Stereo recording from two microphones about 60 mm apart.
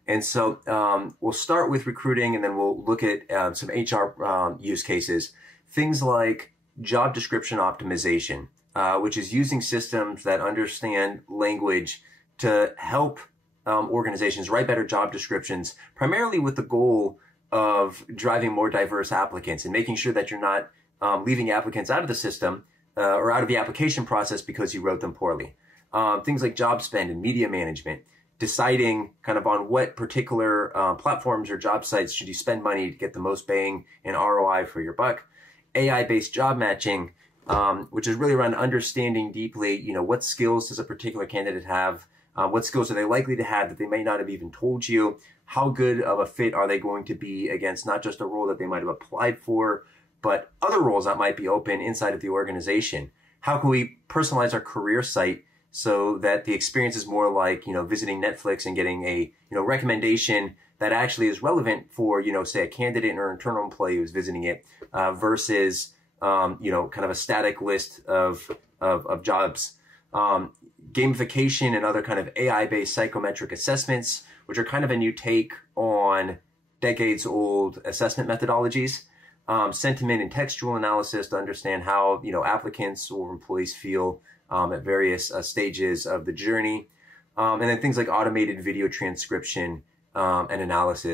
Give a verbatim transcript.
And so um, we'll start with recruiting, and then we'll look at uh, some H R um, use cases. Things like job description optimization, uh, which is using systems that understand language to help um, organizations write better job descriptions, primarily with the goal of driving more diverse applicants and making sure that you're not um, leaving applicants out of the system uh, or out of the application process because you wrote them poorly. Um, things like job spend and media management, deciding kind of on what particular uh, platforms or job sites should you spend money to get the most bang and R O I for your buck. A I-based job matching, um, which is really around understanding deeply, you know, what skills does a particular candidate have? Uh, what skills are they likely to have that they may not have even told you? How good of a fit are they going to be against not just a role that they might have applied for, but other roles that might be open inside of the organization? How can we personalize our career site so that the experience is more like, you know, visiting Netflix and getting a, you know, recommendation that actually is relevant for, you know, say a candidate or internal employee who's visiting it uh, versus, um, you know, kind of a static list of, of, of jobs. Um, gamification and other kind of A I-based psychometric assessments, which are kind of a new take on decades-old assessment methodologies. Um, sentiment and textual analysis to understand how, you know, applicants or employees feel um, at various uh, stages of the journey. Um, and then things like automated video transcription um, and analysis.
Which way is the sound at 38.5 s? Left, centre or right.
Right.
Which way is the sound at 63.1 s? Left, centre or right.
Centre.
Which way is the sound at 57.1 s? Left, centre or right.
Right.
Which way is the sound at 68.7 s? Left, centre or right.
Right.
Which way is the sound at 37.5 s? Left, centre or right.
Centre.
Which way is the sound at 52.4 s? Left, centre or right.
Right.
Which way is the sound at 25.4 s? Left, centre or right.
Right.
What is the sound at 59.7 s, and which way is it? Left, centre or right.
Speech, right.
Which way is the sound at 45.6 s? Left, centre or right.
Centre.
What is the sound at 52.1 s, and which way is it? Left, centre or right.
Speech, centre.